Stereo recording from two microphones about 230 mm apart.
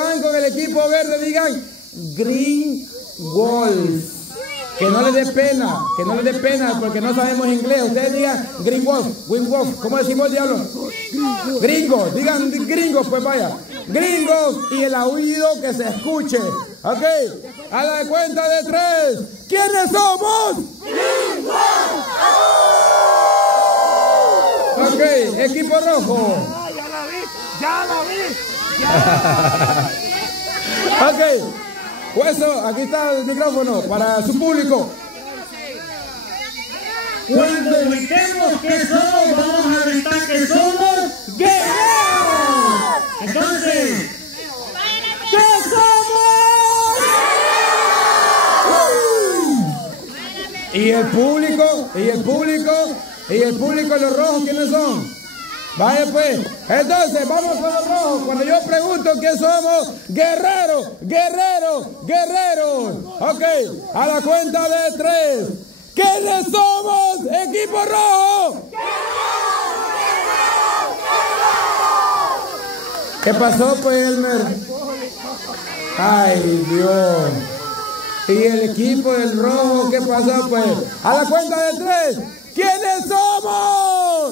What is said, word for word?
Con el equipo verde digan Green Wolves. Que no les dé pena, que no les dé pena porque no sabemos inglés. Ustedes digan Green Wolf, Green Wolf. ¿Cómo decimos, diablo? Gringos, digan gringos, pues vaya. Gringos y el oído que se escuche. Ok, a la cuenta de tres. ¿Quiénes somos? Green Wolf. Ok, equipo rojo. Ya la vi, ya la vi. Ya. Ok. Hueso, aquí está el micrófono para su público. Cuando gritemos que somos, vamos a gritar que somos guerreros. Entonces, ¿qué somos? Y el público, y el público, y el público, los rojos, ¿quiénes son? Vaya pues, entonces vamos con los rojos. Cuando yo pregunto qué somos, guerreros, guerreros, guerreros. Ok, a la cuenta de tres. ¿Quiénes somos, equipo rojo? ¡Guerreros, guerreros, guerreros! ¿Qué pasó pues, Elmer? Ay, Dios. ¿Y el equipo del rojo qué pasó pues? A la cuenta de tres. ¿Quiénes somos?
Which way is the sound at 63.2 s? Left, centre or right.
Left.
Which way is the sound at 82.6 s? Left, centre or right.
Centre.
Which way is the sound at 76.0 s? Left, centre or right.
Centre.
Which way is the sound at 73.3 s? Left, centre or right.
Left.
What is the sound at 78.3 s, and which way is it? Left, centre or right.
Speech, left.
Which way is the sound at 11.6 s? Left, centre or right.
Left.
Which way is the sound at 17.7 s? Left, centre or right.
Left.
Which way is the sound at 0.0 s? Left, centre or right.
Left.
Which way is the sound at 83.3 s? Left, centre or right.
Centre.